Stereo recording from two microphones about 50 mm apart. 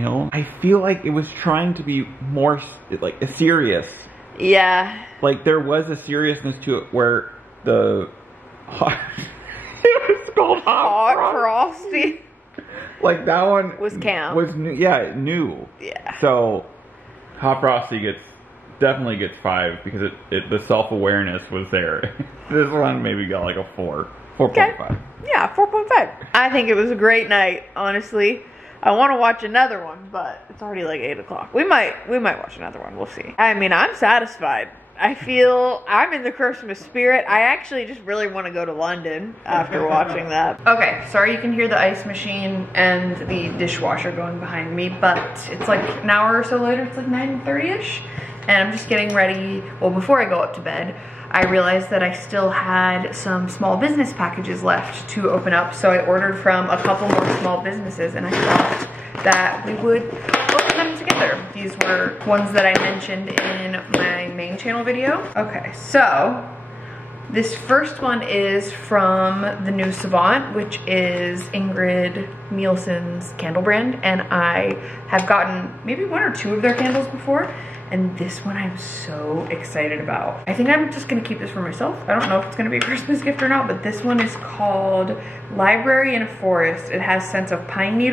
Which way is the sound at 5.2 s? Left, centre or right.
Right.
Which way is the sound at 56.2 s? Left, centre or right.
Centre.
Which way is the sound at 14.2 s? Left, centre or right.
Right.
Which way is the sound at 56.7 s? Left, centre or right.
Left.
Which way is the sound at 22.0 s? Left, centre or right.
Right.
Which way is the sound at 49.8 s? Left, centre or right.
Centre.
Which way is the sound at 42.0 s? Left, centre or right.
Right.